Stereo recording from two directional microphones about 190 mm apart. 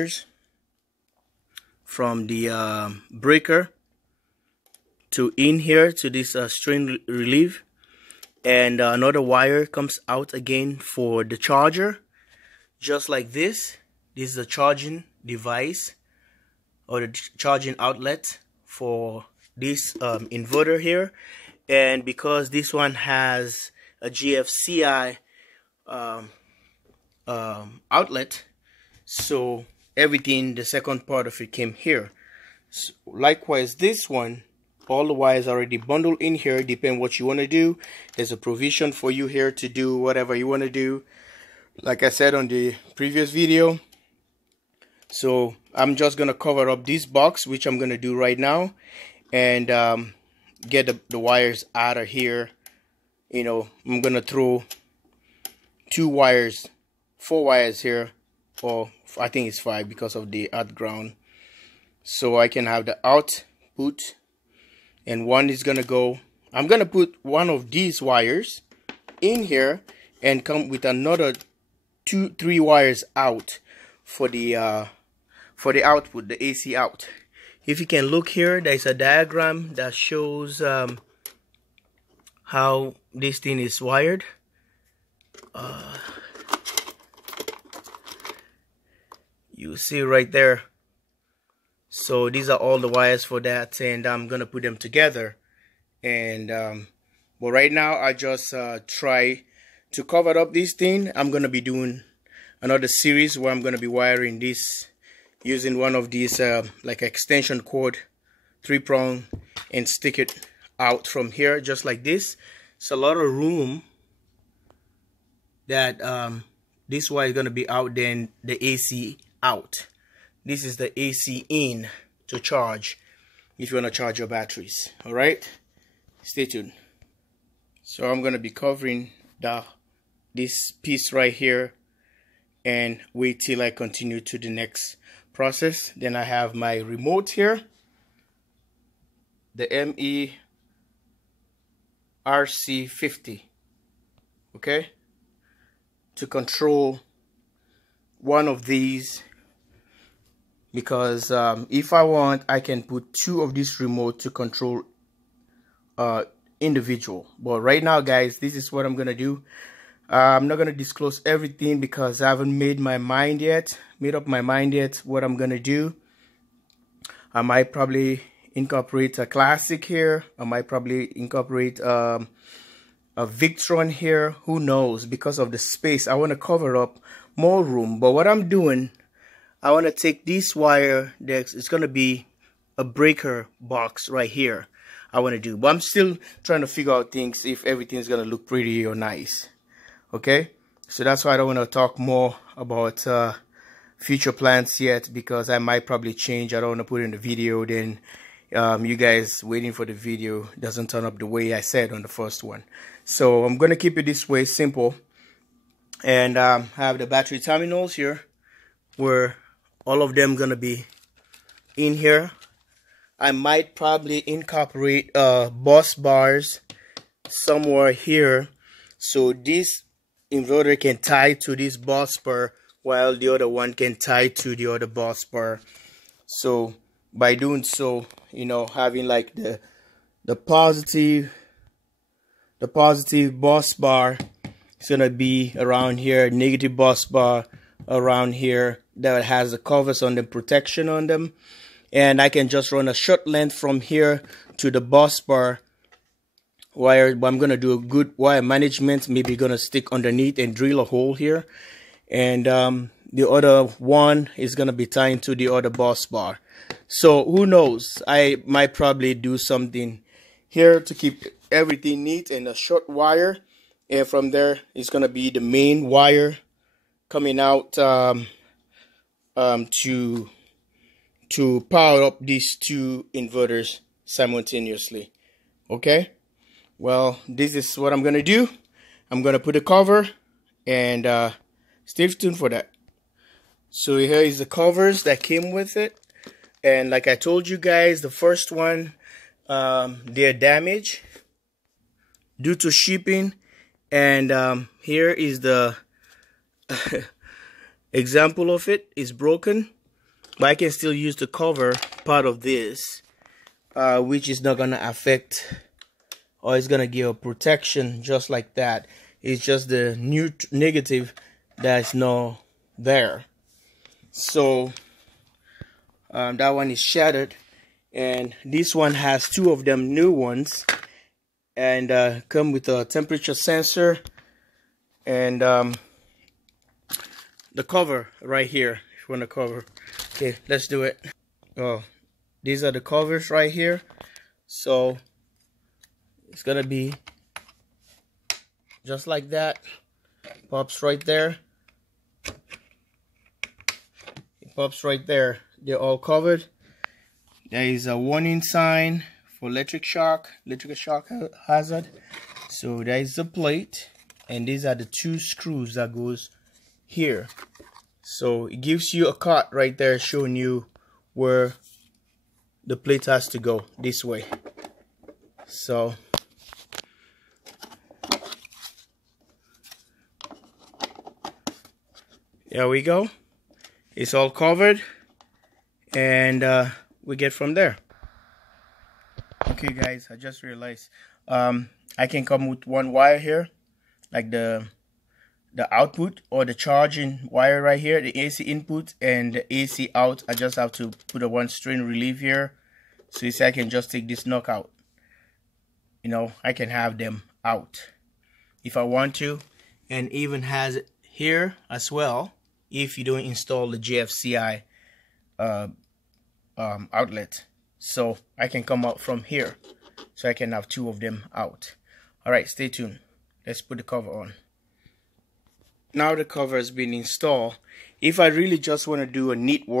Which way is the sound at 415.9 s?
5° right (ahead or behind).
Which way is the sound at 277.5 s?
5° right (ahead or behind).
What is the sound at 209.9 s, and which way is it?
Speech, 10° right (ahead or behind).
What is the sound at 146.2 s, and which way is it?
Speech, 5° right (ahead or behind).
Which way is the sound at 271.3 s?
30° right (ahead or behind).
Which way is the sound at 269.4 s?
35° right (ahead or behind).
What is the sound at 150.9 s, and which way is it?
Speech, 5° right (ahead or behind).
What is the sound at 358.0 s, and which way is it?
Speech, centre (ahead or behind).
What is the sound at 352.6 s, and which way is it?
Speech, centre (ahead or behind).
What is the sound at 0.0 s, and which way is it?
Speech, centre (ahead or behind).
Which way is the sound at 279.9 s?
Centre (ahead or behind).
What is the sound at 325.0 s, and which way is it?
Speech, 10° right (ahead or behind).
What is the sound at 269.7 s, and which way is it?
Speech, 25° right (ahead or behind).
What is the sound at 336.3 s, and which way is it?
Speech, 5° right (ahead or behind).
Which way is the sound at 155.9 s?
5° right (ahead or behind).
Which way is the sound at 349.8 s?
5° right (ahead or behind).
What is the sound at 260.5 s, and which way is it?
Speech, 20° right (ahead or behind).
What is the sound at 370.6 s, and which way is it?
Scissors, 10° right (ahead or behind).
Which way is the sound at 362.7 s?
5° left (ahead or behind).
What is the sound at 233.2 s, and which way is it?
Speech, 15° right (ahead or behind).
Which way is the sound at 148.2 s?
5° right (ahead or behind).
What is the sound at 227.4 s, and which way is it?
Speech, centre (ahead or behind).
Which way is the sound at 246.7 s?
Centre (ahead or behind).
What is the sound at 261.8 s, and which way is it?
Speech, 35° right (ahead or behind).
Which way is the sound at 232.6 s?
20° right (ahead or behind).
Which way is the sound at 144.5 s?
5° right (ahead or behind).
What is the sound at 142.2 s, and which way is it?
Speech, 5° right (ahead or behind).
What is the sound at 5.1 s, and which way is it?
Speech, 10° right (ahead or behind).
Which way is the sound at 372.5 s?
Centre (ahead or behind).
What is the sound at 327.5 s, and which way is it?
Speech, 25° right (ahead or behind).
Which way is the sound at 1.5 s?
5° right (ahead or behind).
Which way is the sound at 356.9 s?
10° left (ahead or behind).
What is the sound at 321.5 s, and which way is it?
Speech, 5° right (ahead or behind).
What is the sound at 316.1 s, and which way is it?
Speech, 15° right (ahead or behind).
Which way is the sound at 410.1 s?
5° right (ahead or behind).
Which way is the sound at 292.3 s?
Centre (ahead or behind).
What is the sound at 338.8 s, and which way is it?
Speech, 10° right (ahead or behind).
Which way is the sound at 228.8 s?
15° right (ahead or behind).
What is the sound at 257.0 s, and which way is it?
Speech, 5° left (ahead or behind).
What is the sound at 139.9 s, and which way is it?
Speech, 5° right (ahead or behind).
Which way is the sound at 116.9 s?
5° right (ahead or behind).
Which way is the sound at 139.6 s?
5° right (ahead or behind).